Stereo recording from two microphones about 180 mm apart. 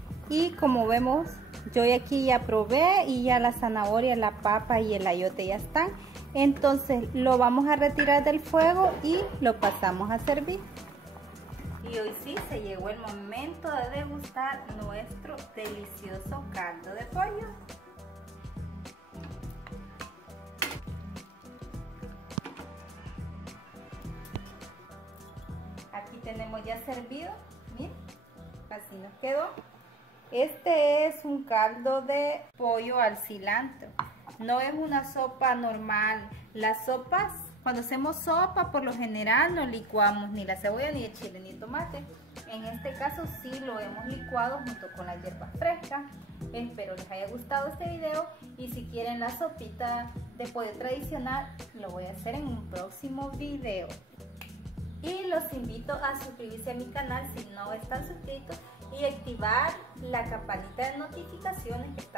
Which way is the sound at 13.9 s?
Centre (ahead or behind).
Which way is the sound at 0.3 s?
20° right (ahead or behind).